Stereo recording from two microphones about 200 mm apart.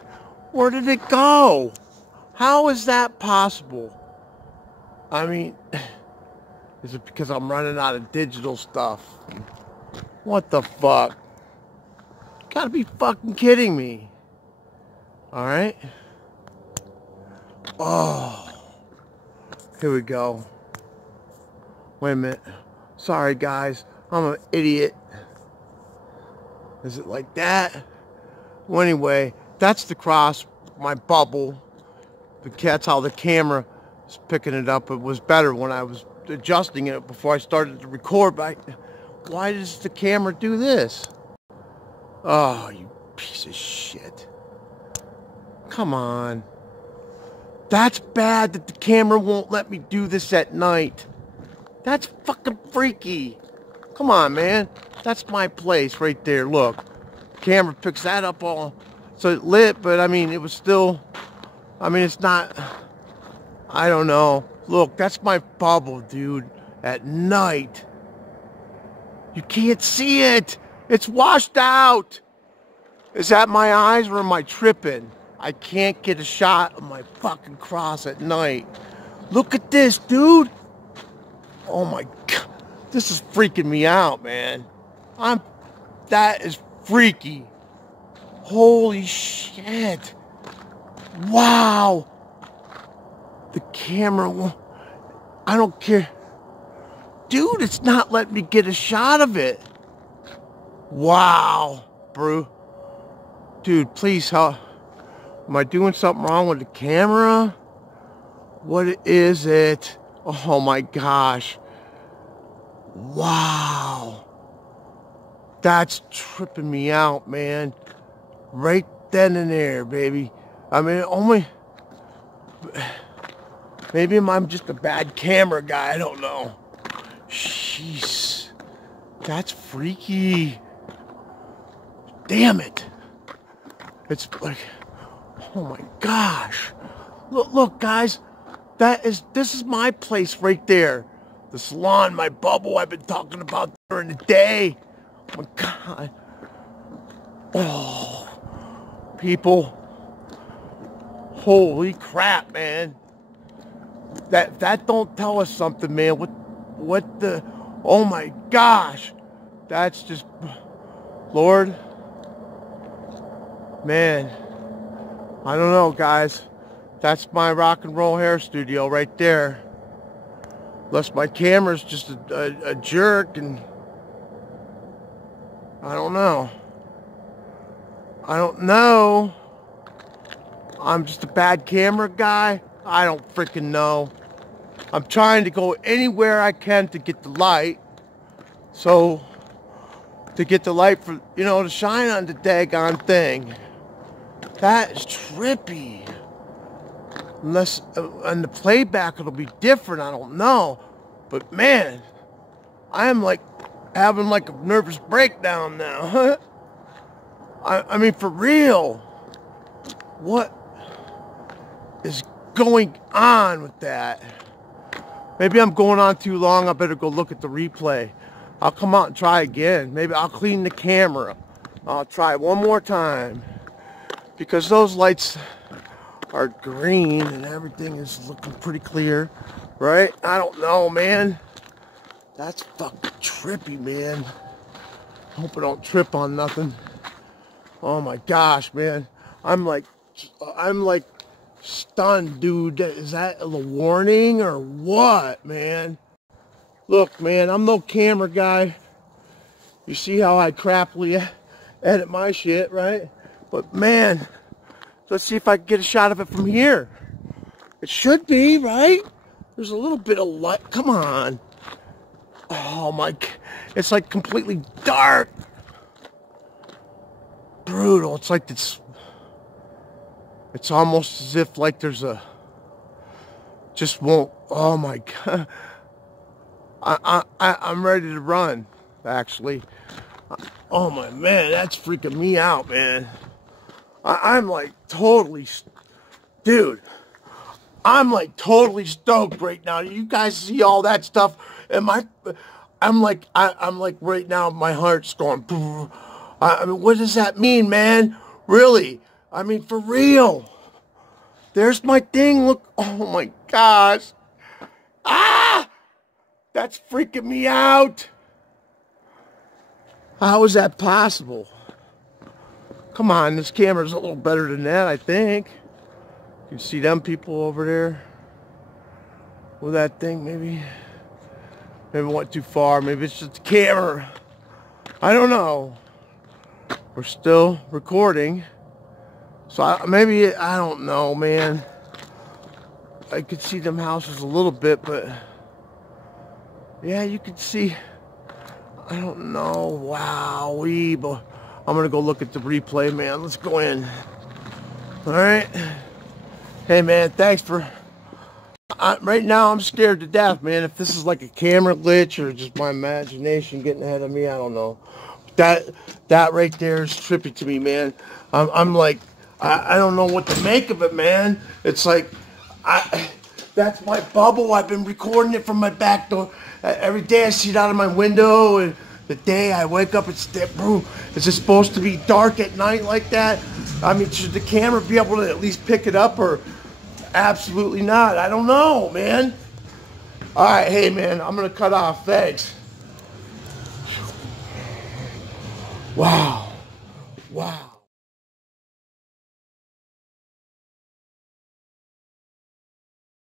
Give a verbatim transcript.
Where did it go? How is that possible? I mean, is it because I'm running out of digital stuff? What the fuck? Gotta be fucking kidding me. Alright? Oh. Here we go. Wait a minute. Sorry guys. I'm an idiot. Is it like that? Well, anyway, that's the cross, my bubble. That's how the camera is picking it up. It was better when I was adjusting it before I started to record. But I, why does the camera do this? Oh, you piece of shit. Come on. That's bad that the camera won't let me do this at night. That's fucking freaky. Come on, man. That's my place right there. Look. The camera picks that up all. So it lit, but I mean, it was still... I mean, it's not... I don't know. Look, that's my bubble, dude. At night. You can't see it. It's washed out. Is that my eyes or am I tripping? I can't get a shot of my fucking cross at night. Look at this, dude. Oh my God. This is freaking me out, man. I'm... That is freaky. Holy shit. Wow. The camera... I don't care. Dude, it's not letting me get a shot of it. Wow. Bro. Dude, please help. Am I doing something wrong with the camera? What is it? Oh my gosh. Wow. That's tripping me out, man. Right then and there, baby. I mean, only... Maybe I'm just a bad camera guy. I don't know. Jeez. That's freaky. Damn it. It's like... Oh my gosh. Look, look, guys. That is... This is my place right there. The salon, my bubble I've been talking about during the day. Oh my God. Oh. People. Holy crap, man. That that don't tell us something, man. What what the... Oh my gosh. That's just... Lord. Man. I don't know, guys. That's my rock and roll hair studio right there. Unless my camera's just a, a, a jerk and... I don't know. I don't know. I'm just a bad camera guy. I don't freaking know. I'm trying to go anywhere I can to get the light. So, to get the light for, you know, to shine on the daggone thing. That is trippy. Unless, uh, and the playback it'll be different, I don't know. But man, I am like having like a nervous breakdown now. I, I mean, for real. What is going on with that? Maybe I'm going on too long. I better go look at the replay. I'll come out and try again. Maybe I'll clean the camera. I'll try one more time. Because those lights are green and everything is looking pretty clear. Right? I don't know, man. That's fucking trippy, man. Hope I don't trip on nothing. Oh my gosh, man. I'm like, I'm like stunned, dude. Is that a warning or what, man? Look, man, I'm no camera guy. You see how I crappily edit my shit, right? But man, let's see if I can get a shot of it from here. It should be, right? There's a little bit of light. Come on. Oh my, it's like completely dark. Brutal. It's like it's, it's almost as if like there's a, just won't, oh my God. I, I, I'm ready to run, actually. Oh my, man, that's freaking me out, man. I, I'm like totally, dude, I'm like totally stoked right now. You guys see all that stuff? And my, I'm like, I, I'm like right now, my heart's going, I, I mean, what does that mean, man? Really? I mean, for real. There's my thing, look, oh my gosh. Ah! That's freaking me out. How is that possible? Come on, this camera's a little better than that, I think. You can see them people over there with that thing, maybe. Maybe it went too far. Maybe it's just the camera. I don't know. We're still recording. So I, maybe, I don't know, man. I could see them houses a little bit, but yeah, you could see. I don't know. Wow. We, but I'm going to go look at the replay, man. Let's go in. All right. Hey, man, thanks for... I, right now, I'm scared to death, man. If this is like a camera glitch or just my imagination getting ahead of me, I don't know. That that right there is trippy to me, man. I'm, I'm like, I, I don't know what to make of it, man. It's like, I that's my bubble. I've been recording it from my back door. Every day I see it out of my window, and the day I wake up, it's boom. Is it supposed to be dark at night like that? I mean, should the camera be able to at least pick it up, or absolutely not? I don't know, man. All right, hey, man, I'm gonna cut off. Thanks. Wow. Wow.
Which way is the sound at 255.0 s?
10° left (ahead or behind).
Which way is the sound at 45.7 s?
Centre (ahead or behind).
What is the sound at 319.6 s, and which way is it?
A man's voice, 10° left (ahead or behind).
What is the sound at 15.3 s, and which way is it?
A man's voice, 5° left (ahead or behind).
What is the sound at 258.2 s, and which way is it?
Speech, 30° left (ahead or behind).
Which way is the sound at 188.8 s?
Centre (ahead or behind).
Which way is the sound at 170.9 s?
5° left (ahead or behind).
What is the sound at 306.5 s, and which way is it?
Speech, 5° left (ahead or behind).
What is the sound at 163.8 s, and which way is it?
A man's voice, 5° left (ahead or behind).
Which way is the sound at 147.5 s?
10° left (ahead or behind).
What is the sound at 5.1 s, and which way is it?
A man's voice, 10° left (ahead or behind).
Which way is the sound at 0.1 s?
10° right (ahead or behind).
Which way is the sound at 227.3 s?
20° left (ahead or behind).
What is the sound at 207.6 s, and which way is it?
Speech, 5° left (ahead or behind).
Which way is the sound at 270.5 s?
5° left (ahead or behind).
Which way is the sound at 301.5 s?
5° left (ahead or behind).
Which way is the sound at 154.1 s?
5° left (ahead or behind).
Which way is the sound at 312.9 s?
5° left (ahead or behind).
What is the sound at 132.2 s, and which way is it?
Speech, 5° left (ahead or behind).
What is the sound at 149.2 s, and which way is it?
A man's voice, 10° left (ahead or behind).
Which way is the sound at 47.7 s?
5° left (ahead or behind).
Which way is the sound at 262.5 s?
10° left (ahead or behind).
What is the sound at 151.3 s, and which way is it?
A man's voice, 10° left (ahead or behind).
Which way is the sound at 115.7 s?
Centre (ahead or behind).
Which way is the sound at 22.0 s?
Centre (ahead or behind).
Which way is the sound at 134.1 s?
5° left (ahead or behind).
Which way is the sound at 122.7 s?
Centre (ahead or behind).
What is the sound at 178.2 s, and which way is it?
Speech, 5° left (ahead or behind).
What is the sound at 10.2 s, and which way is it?
A man's voice, 5° left (ahead or behind).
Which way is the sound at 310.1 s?
25° left (ahead or behind).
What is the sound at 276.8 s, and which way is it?
Quack, 5° left (ahead or behind).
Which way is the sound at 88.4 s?
Centre (ahead or behind).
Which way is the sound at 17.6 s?
Centre (ahead or behind).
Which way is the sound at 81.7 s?
Centre (ahead or behind).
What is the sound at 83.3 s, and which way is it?
A man's voice, centre (ahead or behind).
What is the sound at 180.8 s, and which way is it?
A man's voice, 10° left (ahead or behind).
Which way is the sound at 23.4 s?
5° right (ahead or behind).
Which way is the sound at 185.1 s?
Centre (ahead or behind).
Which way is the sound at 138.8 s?
5° left (ahead or behind).